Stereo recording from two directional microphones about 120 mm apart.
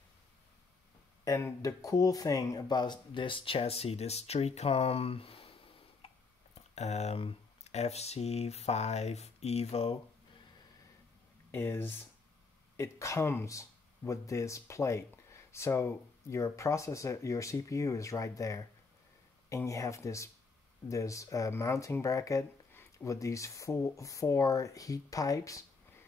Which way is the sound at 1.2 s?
25° left (ahead or behind).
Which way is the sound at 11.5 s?
20° left (ahead or behind).